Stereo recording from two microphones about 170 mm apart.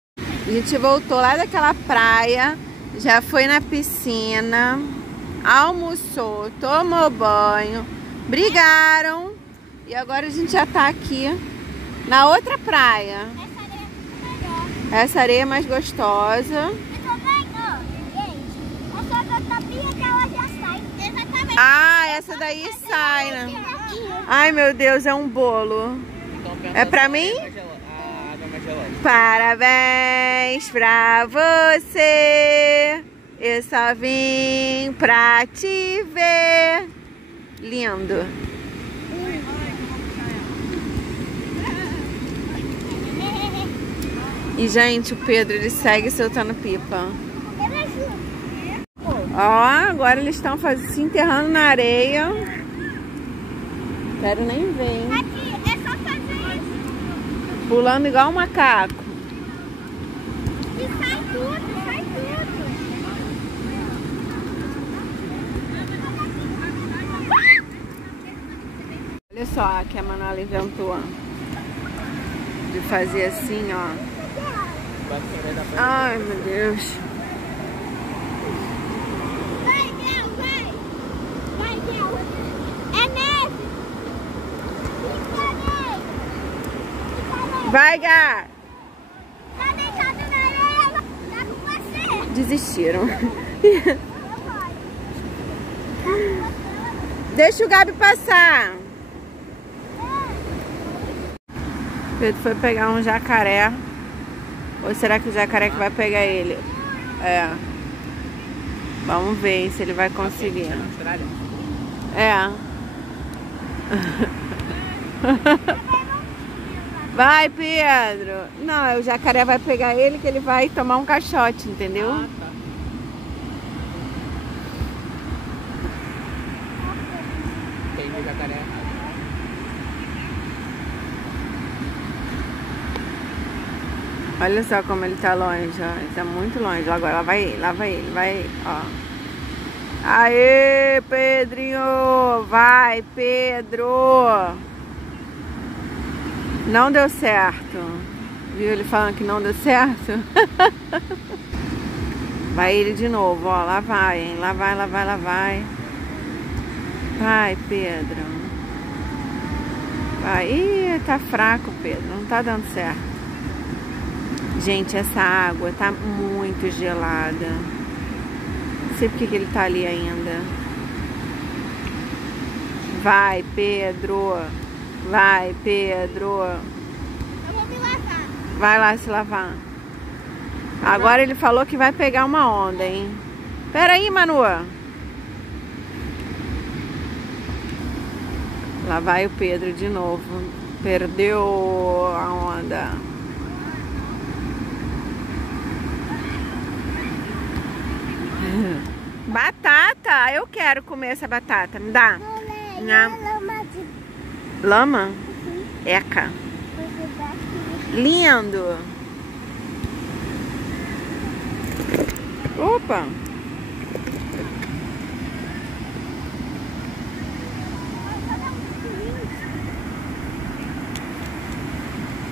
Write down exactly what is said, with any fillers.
A gente voltou lá daquela praia, já foi na piscina, almoçou, tomou banho, brigaram e agora a gente já tá aqui na outra praia. Essa areia é mais gostosa. Ah, essa daí sai, né? Ai, meu Deus, é um bolo. É pra mim? Parabéns pra você. Eu só vim pra te ver. Lindo. E, gente, o Pedro, ele segue soltando pipa. Ó, agora eles estão se enterrando na areia. Quero nem ver, hein? Aqui, é só fazer isso. Pulando igual um macaco. E sai tudo, sai tudo. Olha só que a Manuela inventou. De fazer assim, ó. Ai, meu Deus. Vai, Del, vai. Vai, Del. É neve. Vai, Gá. Tá deitado na areia, tá com você. Desistiram. Deixa o Gabi passar. Pedro foi pegar um jacaré. Ou será que o jacaré que vai pegar ele? É. Vamos ver se ele vai conseguir. É. Vai, Pedro. Não, o jacaré vai pegar ele que ele vai tomar um caixote, entendeu? Ah, tá. Tem o jacaré errado. Olha só como ele tá longe, ó. Ele tá muito longe. Agora lá vai ele, lá vai ele, vai ele, ó. Aê, Pedrinho! Vai, Pedro! Não deu certo. Viu ele falando que não deu certo? Vai ele de novo, ó. Lá vai, hein? Lá vai, lá vai, lá vai. Vai, Pedro. Vai. Ih, tá fraco, Pedro. Não tá dando certo. Gente, essa água tá muito gelada. Não sei porque que ele tá ali ainda. Vai, Pedro. Vai, Pedro. Eu vou me lavar. Vai lá se lavar. Agora ele falou que vai pegar uma onda, hein? Pera aí, Manu. Lá vai o Pedro de novo. Perdeu a onda. Batata, eu quero comer essa batata, me dá? Lama de... Lama? Uhum. Eca. Lindo. Opa.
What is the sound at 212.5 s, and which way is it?
Speech, centre (ahead or behind).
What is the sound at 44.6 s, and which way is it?
A woman's voice, 10° left (ahead or behind).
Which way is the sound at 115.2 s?
Centre (ahead or behind).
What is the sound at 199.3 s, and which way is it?
Speech, 5° left (ahead or behind).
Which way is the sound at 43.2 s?
25° left (ahead or behind).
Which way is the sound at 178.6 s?
5° right (ahead or behind).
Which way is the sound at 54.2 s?
25° left (ahead or behind).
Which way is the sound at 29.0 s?
5° left (ahead or behind).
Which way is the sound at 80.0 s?
40° left (ahead or behind).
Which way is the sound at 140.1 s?
10° left (ahead or behind).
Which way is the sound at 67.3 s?
50° left (ahead or behind).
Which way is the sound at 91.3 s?
45° left (ahead or behind).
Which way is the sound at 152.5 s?
5° left (ahead or behind).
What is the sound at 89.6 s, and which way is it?
Vehicle, 70° right (ahead or behind).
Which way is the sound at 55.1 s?
Centre (ahead or behind).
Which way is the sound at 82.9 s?
40° left (ahead or behind).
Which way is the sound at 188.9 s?
Centre (ahead or behind).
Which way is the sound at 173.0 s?
5° left (ahead or behind).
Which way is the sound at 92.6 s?
20° left (ahead or behind).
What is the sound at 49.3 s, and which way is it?
Speech, 5° left (ahead or behind).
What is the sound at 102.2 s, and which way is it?
Speech, 5° left (ahead or behind).